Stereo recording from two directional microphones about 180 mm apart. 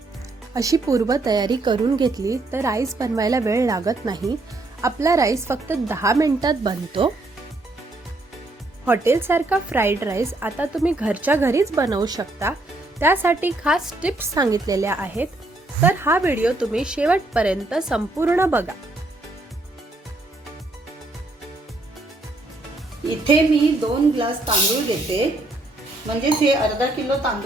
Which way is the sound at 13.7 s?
5° right (ahead or behind).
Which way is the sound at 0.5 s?
20° right (ahead or behind).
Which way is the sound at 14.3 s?
20° right (ahead or behind).